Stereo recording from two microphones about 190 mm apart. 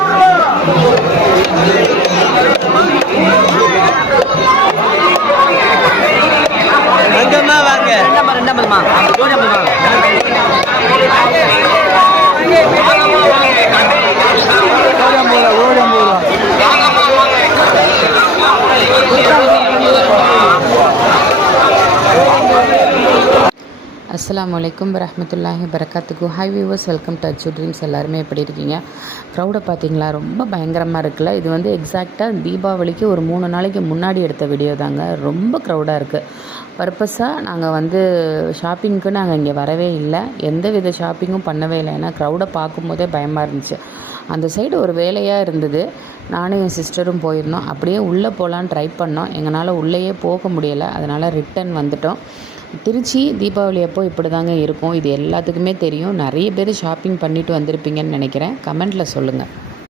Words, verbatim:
அங்கம்மா வாங்க ரெண்டாம் ரெண்டாம்மா ஜோடியாம்மா அஸ்ஸலாமு அலைக்கும் வரஹ்மத்துல்லாஹி வபரகாத்துஹு. ஹாய் வியூவர்ஸ், வெல்கம் டு அச்சு ட்ரீம்ஸ். எல்லாருமே எப்படி இருக்கீங்க? க்ரௌடை பார்த்தீங்களா? ரொம்ப பயங்கரமாக இருக்குல்ல. இது வந்து எக்ஸாக்டாக தீபாவளிக்கு ஒரு மூணு நாளைக்கு முன்னாடி எடுத்த வீடியோ தாங்க. ரொம்ப க்ரௌடாக இருக்குது. பர்பஸாக நாங்கள் வந்து ஷாப்பிங்க்கு நாங்கள் இங்கே வரவே இல்லை, எந்த வித ஷாப்பிங்கும் பண்ணவே இல்லை. ஏன்னா க்ரௌடை பார்க்கும்போதே பயமாக இருந்துச்சு. அந்த சைடு ஒரு வேலையாக இருந்தது. நானும் என் சிஸ்டரும் போயிருந்தோம். அப்படியே உள்ளே போகலான்னு ட்ரை பண்ணோம். எங்களால் உள்ளேயே போக முடியலை. அதனால் ரிட்டன் வந்துட்டோம். திருச்சி தீபாவளி அப்போ இப்படி தாங்க இருக்கும். இது எல்லாத்துக்குமே தெரியும். நிறைய பேர் ஷாப்பிங் பண்ணிவிட்டு வந்திருப்பீங்கன்னு நினைக்கிறேன். கமெண்ட்டில் சொல்லுங்கள்.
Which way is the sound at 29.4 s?
20° right (ahead or behind).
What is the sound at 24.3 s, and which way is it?
A woman's voice, 20° right (ahead or behind).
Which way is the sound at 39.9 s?
10° right (ahead or behind).